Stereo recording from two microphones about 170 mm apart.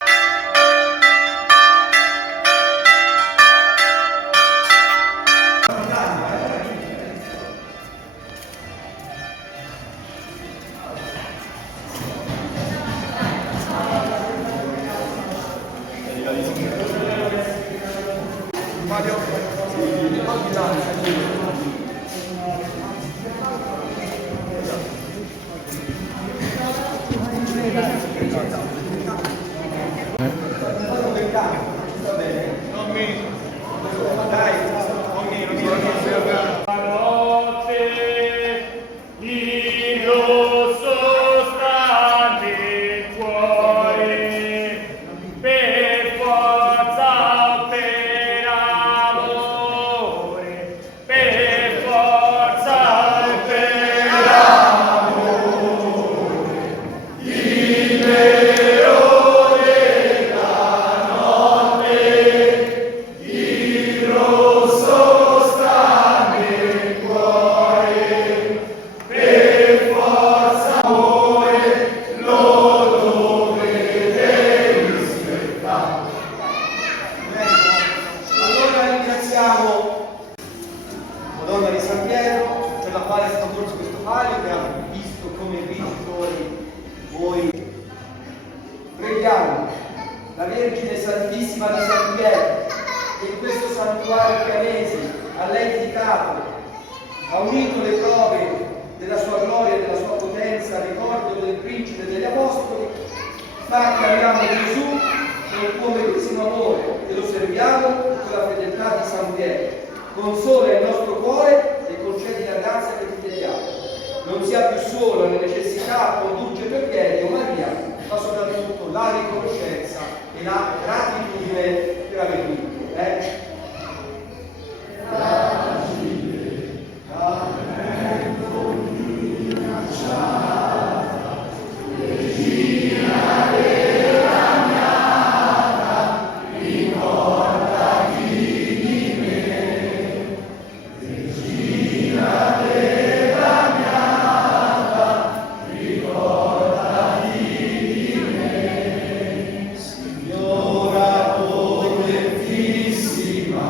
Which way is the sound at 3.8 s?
Centre (ahead or behind).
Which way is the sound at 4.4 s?
15° right (ahead or behind).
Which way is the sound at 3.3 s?
15° right (ahead or behind).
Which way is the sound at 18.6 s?
Centre (ahead or behind).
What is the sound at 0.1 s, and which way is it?
Change ringing, centre (ahead or behind).